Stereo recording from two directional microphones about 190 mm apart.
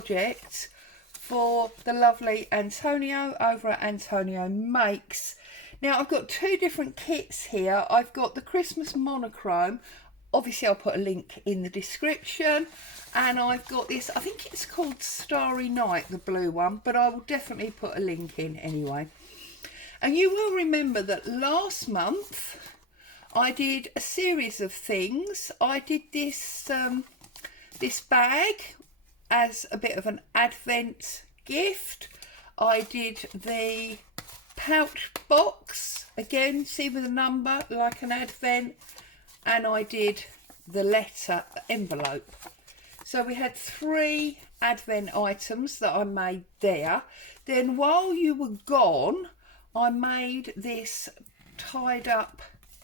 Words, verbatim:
project for the lovely Antonio over at Antonio Makes. Now I've got two different kits here. I've got the Christmas monochrome, obviously I'll put a link in the description, and I've got this, I think it's called Starry Night, the blue one, but I will definitely put a link in anyway. And you will remember that last month I did a series of things. I did this um, this bag as a bit of an Advent gift. I did the pouch box, again, see with a number like an Advent, and I did the letter envelope. So we had three Advent items that I made there. Then while you were gone, I made this tied up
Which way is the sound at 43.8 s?
45° left (ahead or behind).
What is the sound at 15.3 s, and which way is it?
Speech, 50° left (ahead or behind).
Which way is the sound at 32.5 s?
45° left (ahead or behind).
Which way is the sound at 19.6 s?
40° left (ahead or behind).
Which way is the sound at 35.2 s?
45° left (ahead or behind).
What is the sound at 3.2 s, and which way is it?
Speech, 40° left (ahead or behind).